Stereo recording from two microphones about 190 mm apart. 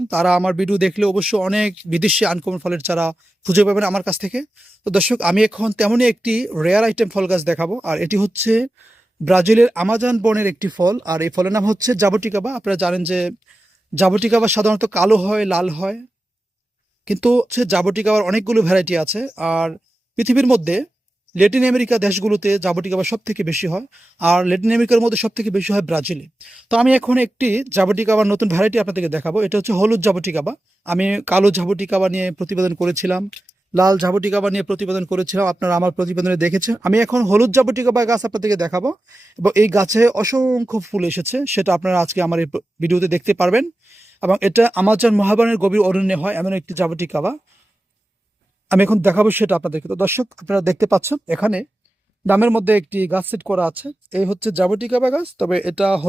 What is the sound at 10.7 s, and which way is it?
Speech, 20° right (ahead or behind).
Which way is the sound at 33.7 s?
15° right (ahead or behind).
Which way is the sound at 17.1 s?
5° right (ahead or behind).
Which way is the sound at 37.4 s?
15° right (ahead or behind).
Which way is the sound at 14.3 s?
10° right (ahead or behind).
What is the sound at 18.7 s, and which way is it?
Speech, 5° right (ahead or behind).